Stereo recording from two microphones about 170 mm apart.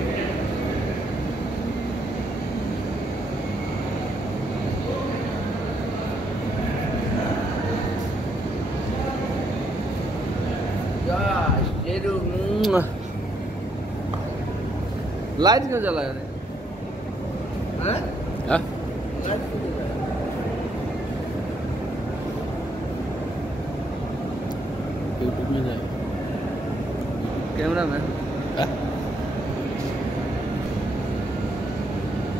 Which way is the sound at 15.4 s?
20° right (ahead or behind).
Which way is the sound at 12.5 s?
Centre (ahead or behind).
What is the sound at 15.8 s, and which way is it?
A woman's voice, 5° right (ahead or behind).